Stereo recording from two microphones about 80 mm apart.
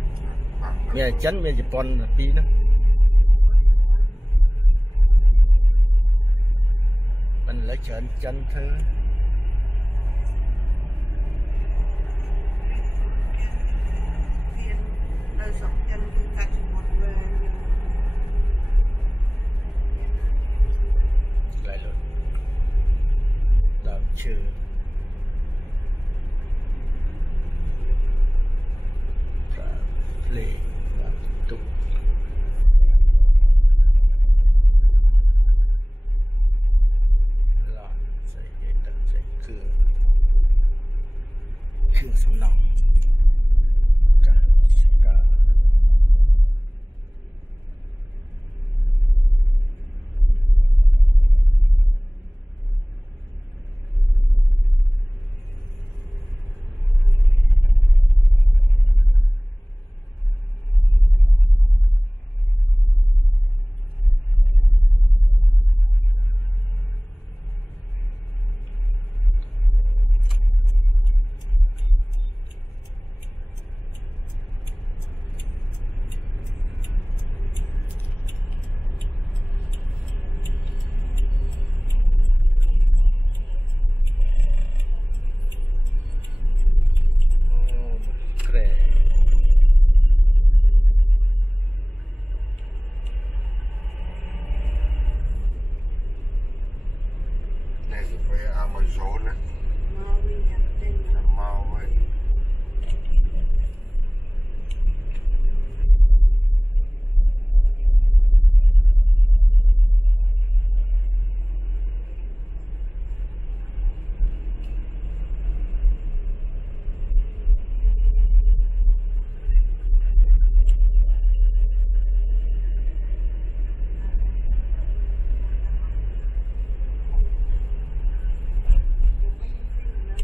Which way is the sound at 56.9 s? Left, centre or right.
Centre.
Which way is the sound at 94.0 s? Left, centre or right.
Centre.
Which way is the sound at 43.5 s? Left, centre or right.
Centre.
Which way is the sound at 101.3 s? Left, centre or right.
Centre.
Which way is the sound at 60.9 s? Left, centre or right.
Centre.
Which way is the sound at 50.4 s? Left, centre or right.
Centre.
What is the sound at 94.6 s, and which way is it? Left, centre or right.
Vehicle, centre.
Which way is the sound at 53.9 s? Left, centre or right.
Centre.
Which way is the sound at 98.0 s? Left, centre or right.
Centre.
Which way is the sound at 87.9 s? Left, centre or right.
Centre.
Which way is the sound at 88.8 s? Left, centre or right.
Centre.